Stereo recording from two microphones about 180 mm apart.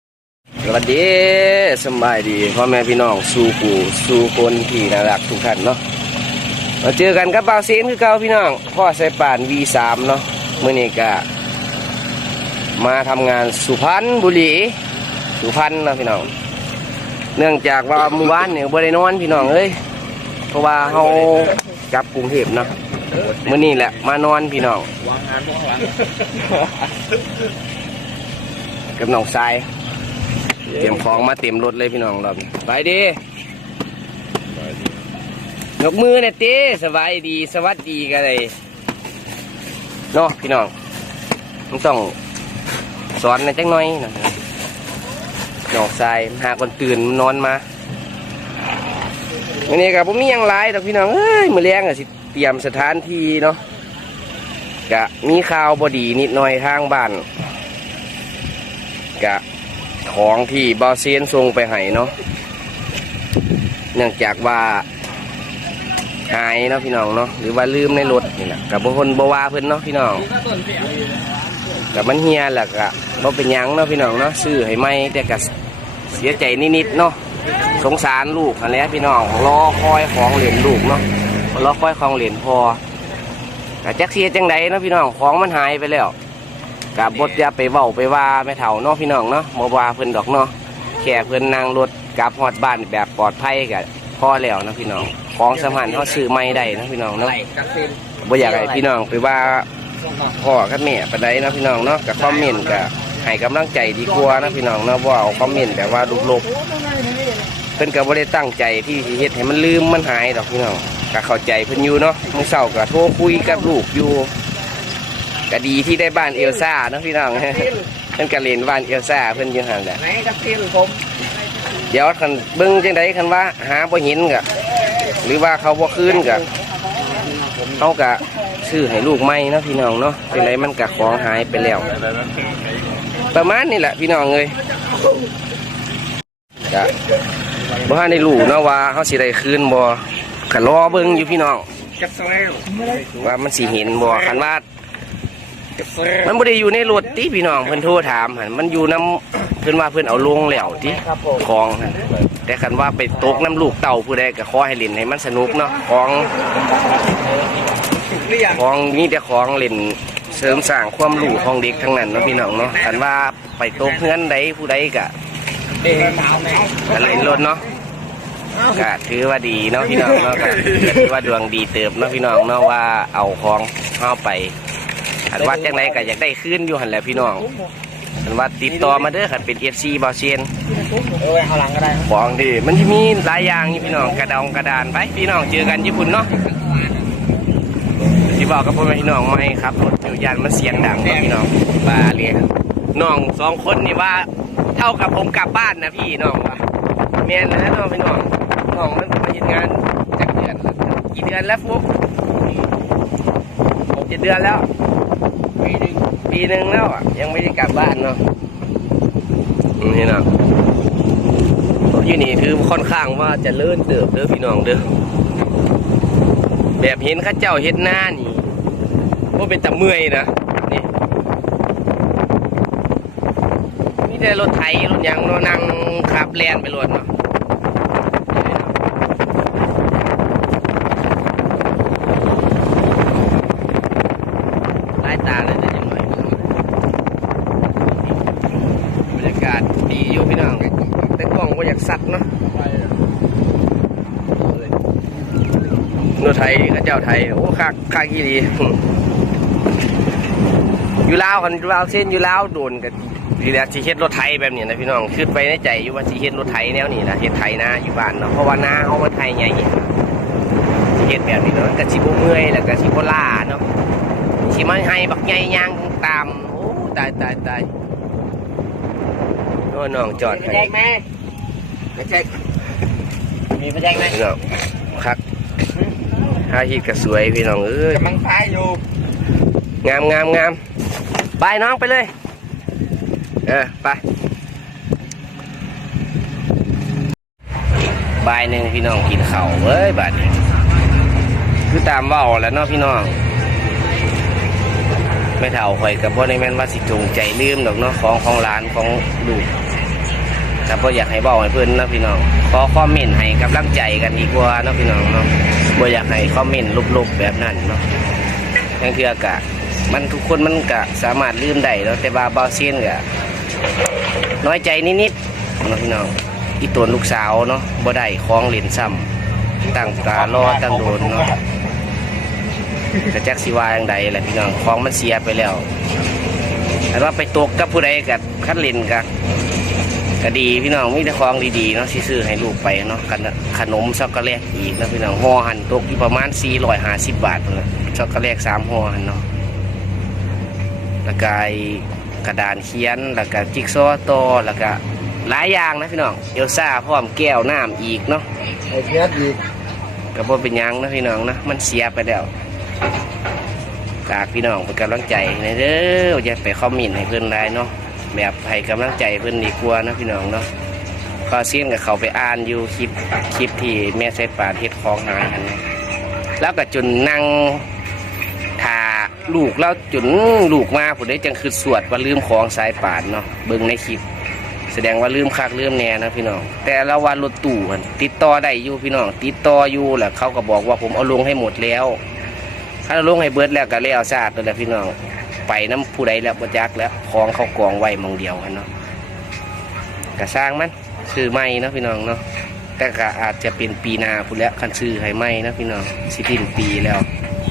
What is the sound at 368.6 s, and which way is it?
Speech, centre (ahead or behind).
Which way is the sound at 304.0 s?
Centre (ahead or behind).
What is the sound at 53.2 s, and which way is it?
Speech, 15° right (ahead or behind).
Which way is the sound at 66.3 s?
Centre (ahead or behind).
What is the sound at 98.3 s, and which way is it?
Speech, 5° left (ahead or behind).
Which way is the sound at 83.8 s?
Centre (ahead or behind).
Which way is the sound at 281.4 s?
5° left (ahead or behind).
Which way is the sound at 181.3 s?
40° left (ahead or behind).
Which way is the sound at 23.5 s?
Centre (ahead or behind).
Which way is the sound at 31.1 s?
80° left.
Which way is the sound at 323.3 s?
Centre (ahead or behind).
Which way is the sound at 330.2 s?
Centre (ahead or behind).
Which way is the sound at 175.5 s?
5° left (ahead or behind).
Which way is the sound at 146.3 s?
Centre (ahead or behind).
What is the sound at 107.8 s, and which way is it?
Speech, centre (ahead or behind).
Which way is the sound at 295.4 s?
Centre (ahead or behind).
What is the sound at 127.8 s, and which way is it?
Speech, centre (ahead or behind).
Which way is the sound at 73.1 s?
15° left (ahead or behind).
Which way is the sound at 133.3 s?
Centre (ahead or behind).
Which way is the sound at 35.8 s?
45° left (ahead or behind).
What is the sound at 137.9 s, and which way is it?
Speech, 5° right (ahead or behind).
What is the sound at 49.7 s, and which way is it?
Speech, 5° right (ahead or behind).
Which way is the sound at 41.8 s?
Centre (ahead or behind).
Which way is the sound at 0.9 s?
Centre (ahead or behind).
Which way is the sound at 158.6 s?
Centre (ahead or behind).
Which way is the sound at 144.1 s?
Centre (ahead or behind).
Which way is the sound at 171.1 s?
Centre (ahead or behind).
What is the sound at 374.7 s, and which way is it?
Speech, centre (ahead or behind).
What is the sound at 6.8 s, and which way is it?
Speech, 5° right (ahead or behind).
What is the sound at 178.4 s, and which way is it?
Speech, centre (ahead or behind).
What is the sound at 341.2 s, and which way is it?
Speech, centre (ahead or behind).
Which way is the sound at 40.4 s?
Centre (ahead or behind).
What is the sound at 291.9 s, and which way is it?
Speech, centre (ahead or behind).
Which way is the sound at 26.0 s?
80° left.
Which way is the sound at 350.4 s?
Centre (ahead or behind).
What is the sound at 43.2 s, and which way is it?
Speech, centre (ahead or behind).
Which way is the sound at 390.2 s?
Centre (ahead or behind).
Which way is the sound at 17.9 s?
15° left (ahead or behind).